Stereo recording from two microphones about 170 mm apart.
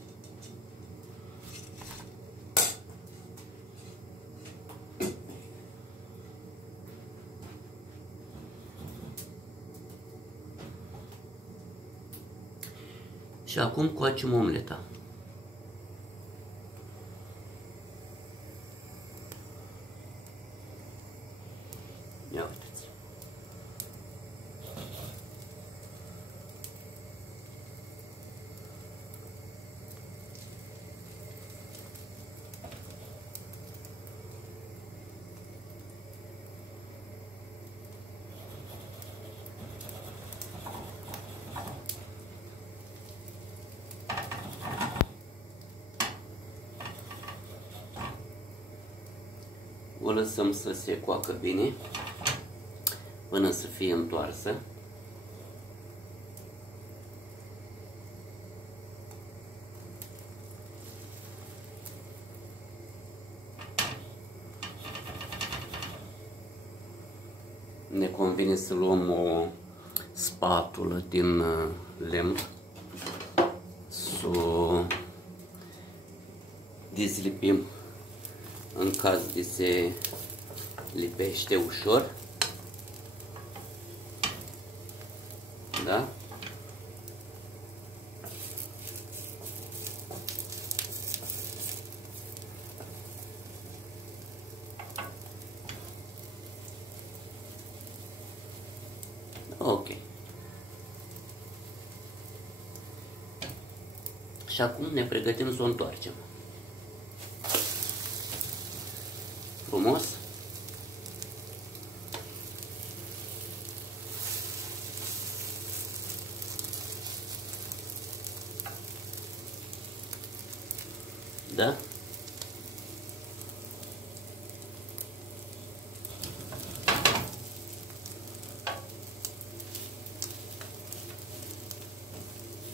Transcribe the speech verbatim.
Și acum coacem omleta. Ia uitați. O lăsăm să se coacă bine până să fie întoarsă. Ne convine să luăm o spatulă din lemn, să o dezlipim în caz de se lipește ușor. Da? Ok. Și acum ne pregătim să o întoarcem. Frumos. Da?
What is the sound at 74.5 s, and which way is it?
Mantra, 20° left (ahead or behind).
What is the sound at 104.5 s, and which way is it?
Speech, 20° left (ahead or behind).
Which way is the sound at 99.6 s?
20° left (ahead or behind).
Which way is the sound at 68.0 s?
20° left (ahead or behind).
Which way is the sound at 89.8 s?
20° right (ahead or behind).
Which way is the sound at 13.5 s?
Centre (ahead or behind).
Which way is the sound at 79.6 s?
25° left (ahead or behind).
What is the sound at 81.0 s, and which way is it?
Speech, 25° left (ahead or behind).